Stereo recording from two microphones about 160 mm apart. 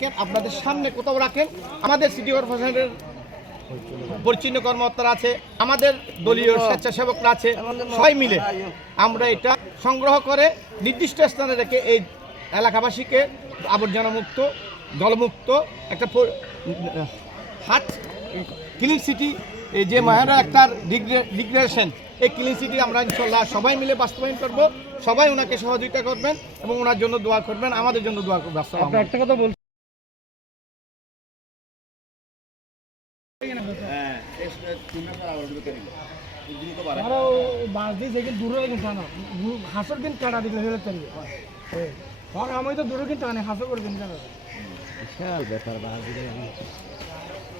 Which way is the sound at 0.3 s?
35° right (ahead or behind).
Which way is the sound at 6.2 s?
30° right (ahead or behind).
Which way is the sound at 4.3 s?
30° right (ahead or behind).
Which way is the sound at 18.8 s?
35° right (ahead or behind).